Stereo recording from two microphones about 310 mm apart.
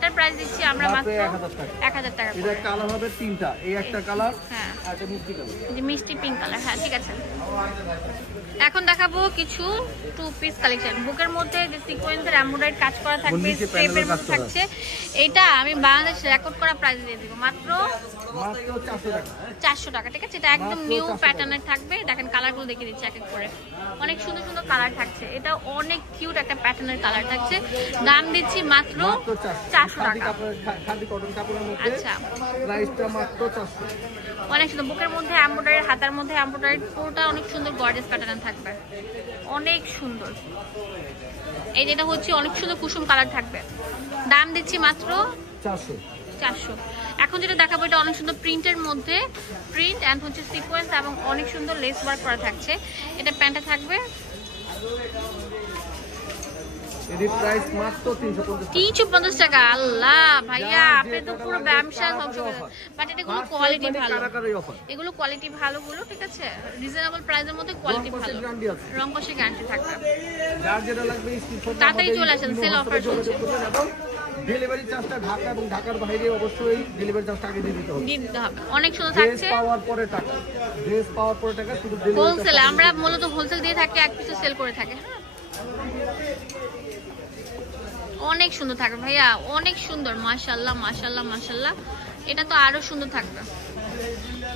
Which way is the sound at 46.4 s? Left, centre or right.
Centre.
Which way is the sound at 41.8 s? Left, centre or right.
Centre.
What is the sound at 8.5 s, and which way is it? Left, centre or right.
A woman's voice, centre.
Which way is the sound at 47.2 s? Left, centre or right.
Centre.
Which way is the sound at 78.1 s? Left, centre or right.
Centre.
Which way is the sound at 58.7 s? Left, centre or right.
Centre.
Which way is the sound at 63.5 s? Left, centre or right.
Centre.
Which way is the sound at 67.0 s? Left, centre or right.
Centre.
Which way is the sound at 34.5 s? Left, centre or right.
Centre.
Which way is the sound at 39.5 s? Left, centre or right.
Centre.